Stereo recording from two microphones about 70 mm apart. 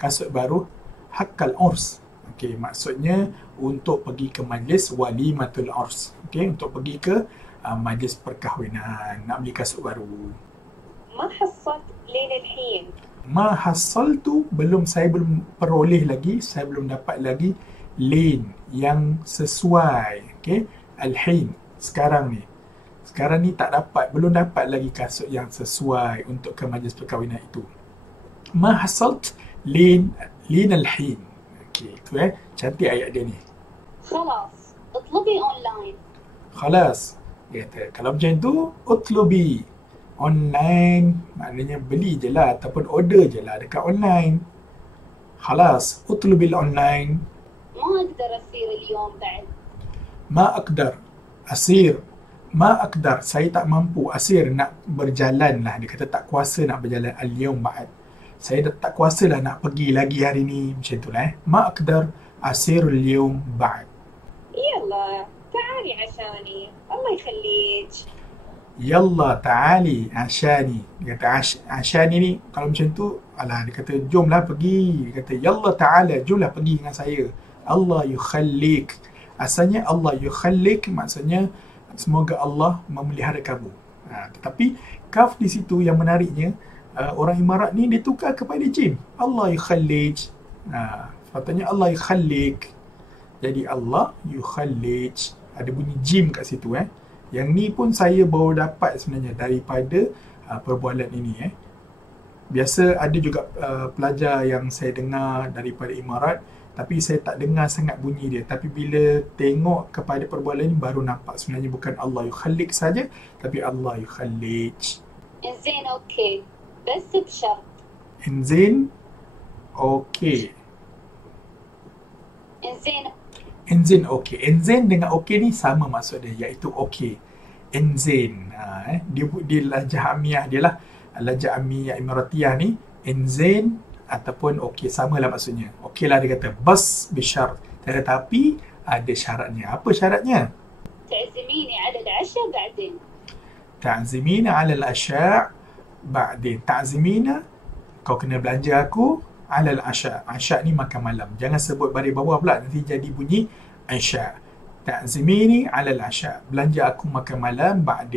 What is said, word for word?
kasut baru haqqal urs. Okey, maksudnya untuk pergi ke majlis walimatul urs. Okey, untuk pergi ke uh, majlis perkahwinan, nak beli kasut baru. Ma hassalt lil alhin. Ma hassaltu, belum, saya belum peroleh lagi, saya belum dapat lagi lin yang sesuai. Okey, alhin sekarang ni. Sekarang ni tak dapat, belum dapat lagi kasut yang sesuai untuk ke majlis perkahwinan itu. Ma hassalt lin lin alhin. Okey, tu eh, cantik ayat dia ni. Khalas, utlubi online. Khalas, dia kata kalau macam tu, utlubi online, maknanya beli je lah ataupun order je lah dekat online. Khalas, utlubil online. Ma aqdar asir al-yawm ba'd. Ma aqdar asir. Ma aqdar, saya tak mampu. Asir, nak berjalan lah. Dia kata tak kuasa nak berjalan. Al-yawm ba'd, saya tak kuasa lah nak pergi lagi hari ni. Macam tu lah eh. Ma aqdar asir al-yawm ba'd. Yallah, ta'ali ashani. Allah yakhalik. Yallah ta'ali ashani. Dia kata ash, ashani ni kalau macam tu, alah, dia kata jomlah pergi. Dia kata yallah ta'ala, jomlah pergi dengan saya. Allah yukhallik. Asalnya Allah yukhallik maksudnya semoga Allah memelihara kamu. Ha, tetapi kaf di situ yang menariknya, uh, orang Imarat ni dia tukar kepada jim. Allah yukhallik. Ha, sepatutnya Allah yukhallik. Jadi Allah yukhallik. Ada bunyi jim kat situ eh. Yang ni pun saya baru dapat sebenarnya daripada uh, perbualan ini eh. Biasa ada juga uh, pelajar yang saya dengar daripada Imarat, tapi saya tak dengar sangat bunyi dia. Tapi bila tengok kepada perbualan ini baru nampak sebenarnya bukan Allah yukhallik saja, tapi Allah yukhallik. Inzain okey, bas bsyart. Inzain okey. Inzain Inzain okey. Inzain dengan okey ni sama maksud dia, iaitu okey. Inzain. Ha, eh. Dia, dia lajah amiyah dia lah. Lajah amiyah Imaratiyah ni. Inzain ataupun okey. Sama lah maksudnya. Okey lah dia kata. Bas bisyarat. Tetapi ada syaratnya. Apa syaratnya? Ta'zimini ala al-asya' ba'din. Ta'zimina ala al-asya' ba'din. Ta'zimina, kau kena belanja aku ala al-asya'. Asya' ni makan malam. Jangan sebut baris bawah pula, nanti jadi bunyi asya'. Ta'zimini ala al-asya'. Belanja aku makan malam ba'din.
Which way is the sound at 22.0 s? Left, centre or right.
Centre.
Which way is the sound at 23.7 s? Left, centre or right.
Centre.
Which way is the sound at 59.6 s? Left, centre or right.
Centre.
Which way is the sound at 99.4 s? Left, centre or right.
Centre.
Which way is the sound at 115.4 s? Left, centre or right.
Right.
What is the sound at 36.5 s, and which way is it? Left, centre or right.
Speech, centre.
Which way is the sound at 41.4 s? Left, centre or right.
Centre.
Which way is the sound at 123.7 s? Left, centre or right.
Centre.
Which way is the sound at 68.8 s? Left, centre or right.
Centre.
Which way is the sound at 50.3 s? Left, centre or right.
Centre.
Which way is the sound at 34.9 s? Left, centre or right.
Right.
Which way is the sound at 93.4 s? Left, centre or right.
Centre.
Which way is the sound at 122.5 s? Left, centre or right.
Right.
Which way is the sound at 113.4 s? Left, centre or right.
Centre.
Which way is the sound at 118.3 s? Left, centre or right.
Centre.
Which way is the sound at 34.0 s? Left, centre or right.
Right.